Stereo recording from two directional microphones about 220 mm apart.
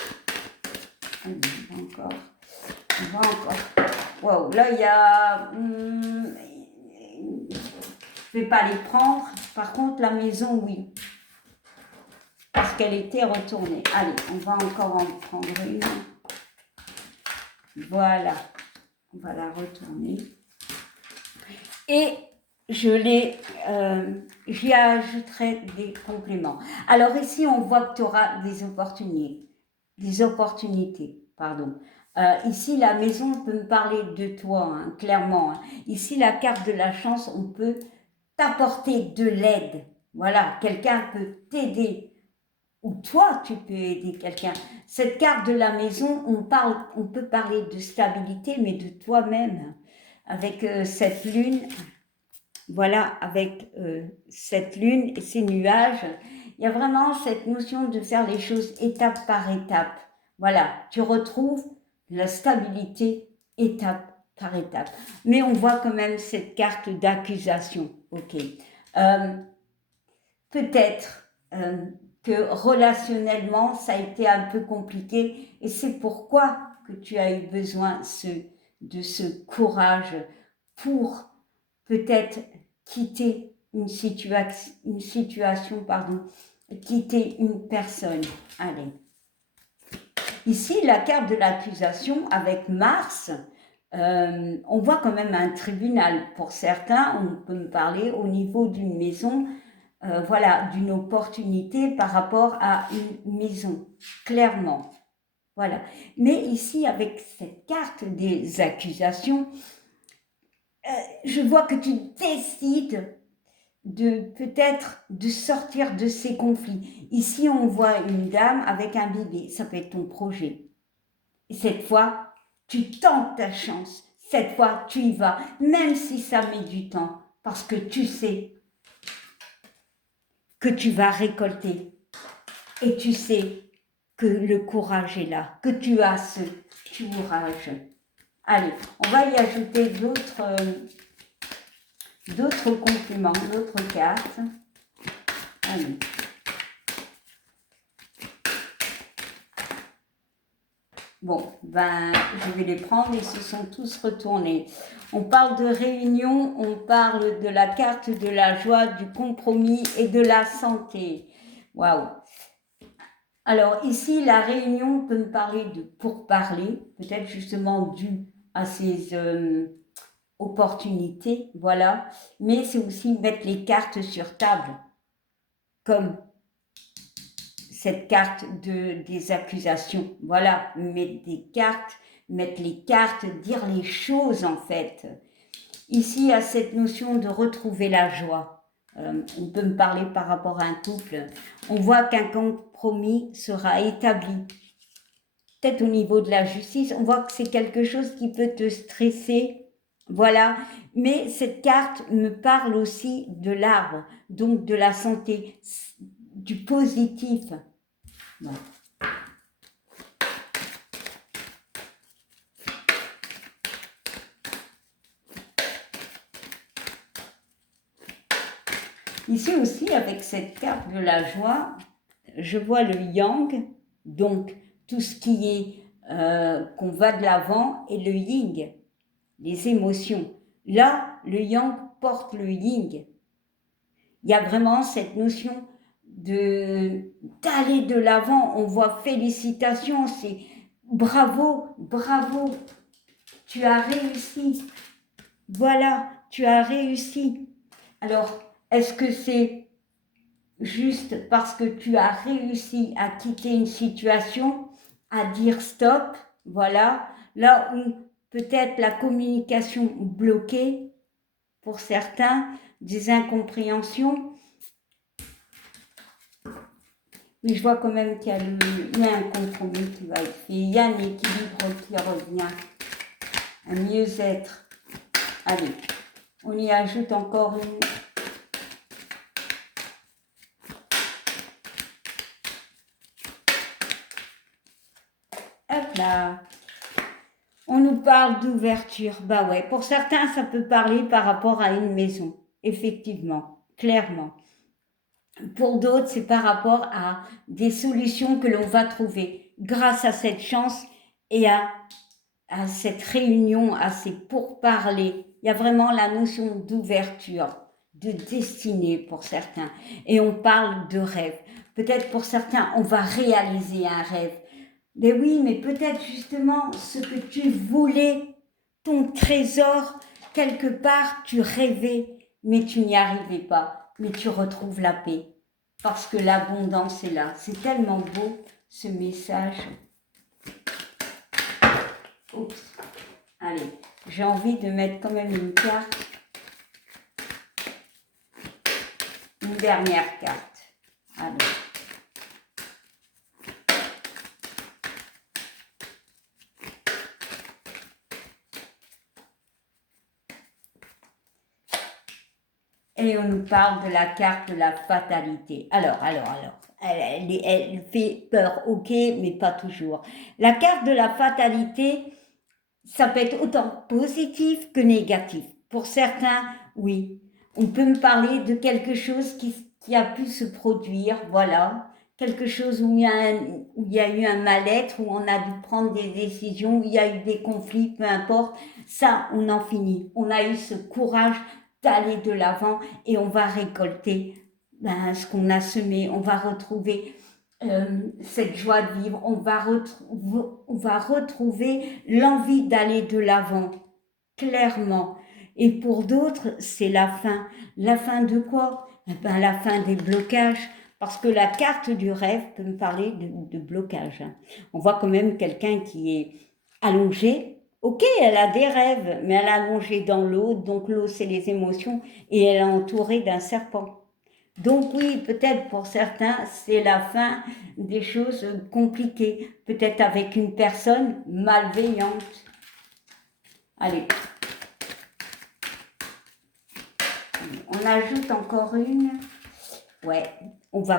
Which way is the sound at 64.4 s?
45° left (ahead or behind).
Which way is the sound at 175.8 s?
35° left (ahead or behind).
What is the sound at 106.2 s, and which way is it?
A woman's voice, 45° left (ahead or behind).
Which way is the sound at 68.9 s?
45° left (ahead or behind).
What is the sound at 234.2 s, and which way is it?
A woman's voice, 40° left (ahead or behind).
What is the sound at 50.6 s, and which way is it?
Speech, 45° left (ahead or behind).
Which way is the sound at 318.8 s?
30° left (ahead or behind).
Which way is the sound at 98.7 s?
45° left (ahead or behind).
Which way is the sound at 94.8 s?
45° left (ahead or behind).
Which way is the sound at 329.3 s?
50° left (ahead or behind).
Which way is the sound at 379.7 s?
35° left (ahead or behind).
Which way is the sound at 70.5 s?
45° left (ahead or behind).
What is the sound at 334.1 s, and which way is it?
A woman's voice, 45° left (ahead or behind).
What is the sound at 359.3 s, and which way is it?
A woman's voice, 30° left (ahead or behind).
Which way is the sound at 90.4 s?
45° left (ahead or behind).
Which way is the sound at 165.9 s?
50° left (ahead or behind).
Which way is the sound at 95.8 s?
45° left (ahead or behind).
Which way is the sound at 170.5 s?
50° left (ahead or behind).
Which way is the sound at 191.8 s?
45° left (ahead or behind).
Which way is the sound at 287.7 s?
35° left (ahead or behind).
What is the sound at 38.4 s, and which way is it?
A woman's voice, 45° left (ahead or behind).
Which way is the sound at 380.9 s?
45° left (ahead or behind).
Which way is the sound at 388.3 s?
45° left (ahead or behind).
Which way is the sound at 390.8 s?
45° left (ahead or behind).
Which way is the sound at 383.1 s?
45° left (ahead or behind).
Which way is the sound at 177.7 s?
40° left (ahead or behind).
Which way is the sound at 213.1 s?
50° left (ahead or behind).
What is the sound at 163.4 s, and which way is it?
A woman's voice, 45° left (ahead or behind).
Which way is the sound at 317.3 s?
45° left (ahead or behind).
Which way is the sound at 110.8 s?
45° left (ahead or behind).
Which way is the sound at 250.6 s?
50° left (ahead or behind).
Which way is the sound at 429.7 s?
45° left (ahead or behind).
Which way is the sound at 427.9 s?
50° left (ahead or behind).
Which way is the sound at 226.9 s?
45° left (ahead or behind).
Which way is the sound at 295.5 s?
40° left (ahead or behind).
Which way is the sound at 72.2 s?
45° left (ahead or behind).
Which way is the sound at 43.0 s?
45° left (ahead or behind).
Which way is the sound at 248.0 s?
45° left (ahead or behind).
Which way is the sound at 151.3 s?
50° left (ahead or behind).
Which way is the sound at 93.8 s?
45° left (ahead or behind).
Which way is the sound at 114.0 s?
45° left (ahead or behind).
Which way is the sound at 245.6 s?
35° left (ahead or behind).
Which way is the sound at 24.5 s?
40° left (ahead or behind).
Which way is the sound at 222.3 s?
35° left (ahead or behind).